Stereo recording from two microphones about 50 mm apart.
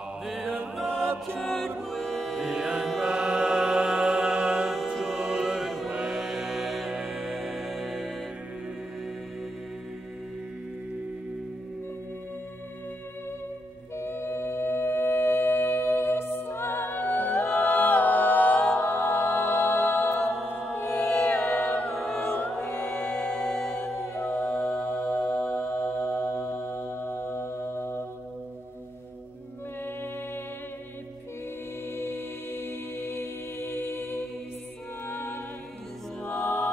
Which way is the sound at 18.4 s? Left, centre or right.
Left.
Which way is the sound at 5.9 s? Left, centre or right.
Right.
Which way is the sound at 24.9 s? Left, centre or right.
Left.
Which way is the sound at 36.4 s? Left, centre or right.
Left.